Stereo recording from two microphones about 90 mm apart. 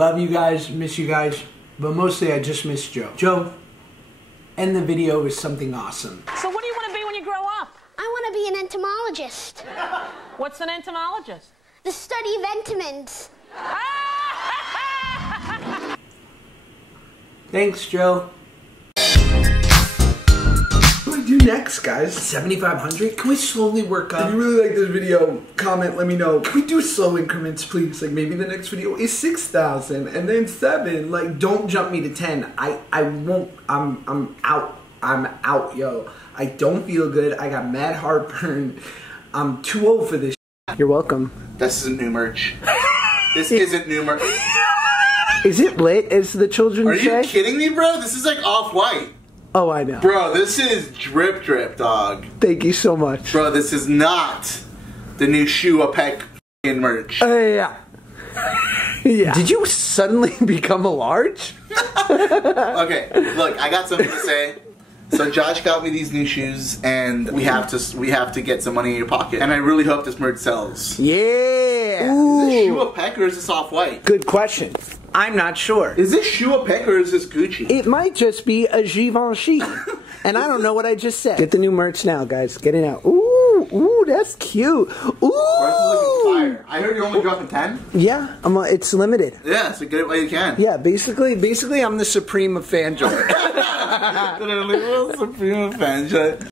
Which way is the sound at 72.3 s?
Centre (ahead or behind).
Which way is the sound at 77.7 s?
70° left (ahead or behind).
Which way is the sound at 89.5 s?
Centre (ahead or behind).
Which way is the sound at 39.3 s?
Centre (ahead or behind).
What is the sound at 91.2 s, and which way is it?
Speech, 30° left (ahead or behind).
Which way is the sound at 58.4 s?
20° left (ahead or behind).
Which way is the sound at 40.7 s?
20° left (ahead or behind).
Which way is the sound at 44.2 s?
20° left (ahead or behind).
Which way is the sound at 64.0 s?
20° left (ahead or behind).